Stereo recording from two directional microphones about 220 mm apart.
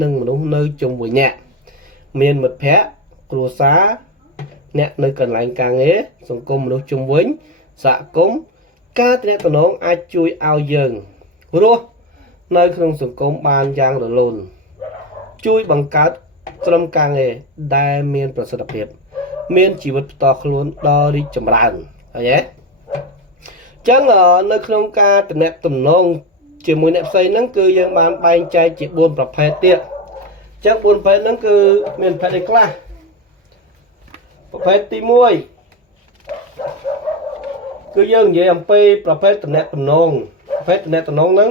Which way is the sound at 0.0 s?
35° right (ahead or behind).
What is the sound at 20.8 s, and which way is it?
Speech, 35° right (ahead or behind).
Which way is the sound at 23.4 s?
35° right (ahead or behind).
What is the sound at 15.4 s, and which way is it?
Speech, 40° right (ahead or behind).